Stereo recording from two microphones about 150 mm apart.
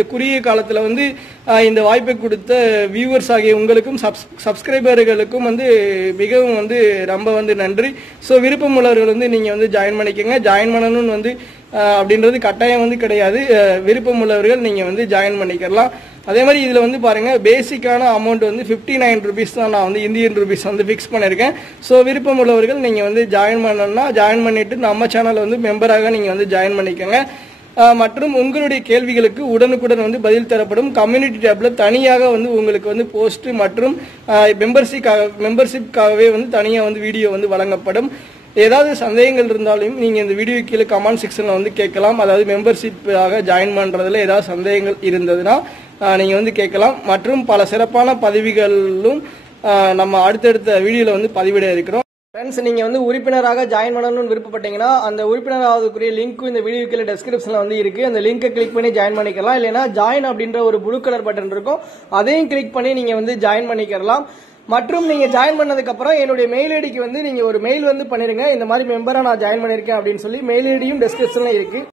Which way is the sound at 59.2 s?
5° left (ahead or behind).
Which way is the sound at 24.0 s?
5° right (ahead or behind).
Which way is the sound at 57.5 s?
30° left (ahead or behind).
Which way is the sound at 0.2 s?
5° right (ahead or behind).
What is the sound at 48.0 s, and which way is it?
Speech, 5° right (ahead or behind).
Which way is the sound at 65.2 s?
15° left (ahead or behind).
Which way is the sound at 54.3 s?
30° left (ahead or behind).